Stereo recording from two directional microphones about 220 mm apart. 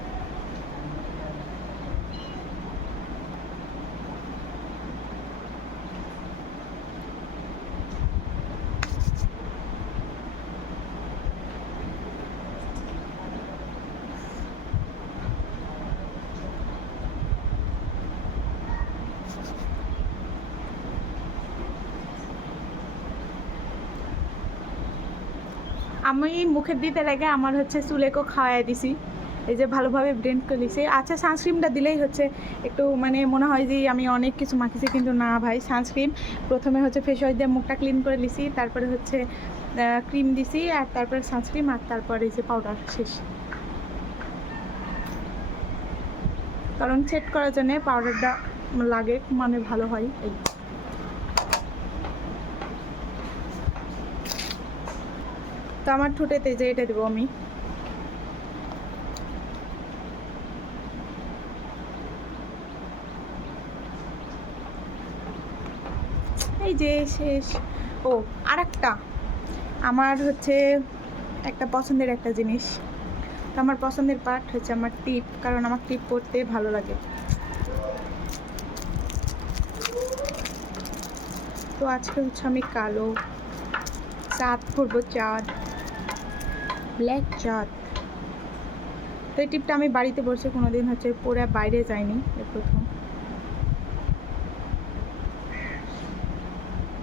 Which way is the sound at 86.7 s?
Centre (ahead or behind).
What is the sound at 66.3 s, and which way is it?
Speech, 10° right (ahead or behind).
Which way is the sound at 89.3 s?
5° right (ahead or behind).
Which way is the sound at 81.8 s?
5° right (ahead or behind).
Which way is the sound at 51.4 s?
45° left (ahead or behind).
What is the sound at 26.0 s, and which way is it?
A woman's voice, 5° right (ahead or behind).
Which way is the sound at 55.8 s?
10° right (ahead or behind).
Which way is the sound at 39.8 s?
5° right (ahead or behind).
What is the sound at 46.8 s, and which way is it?
A woman's voice, 5° right (ahead or behind).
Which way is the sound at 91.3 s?
5° right (ahead or behind).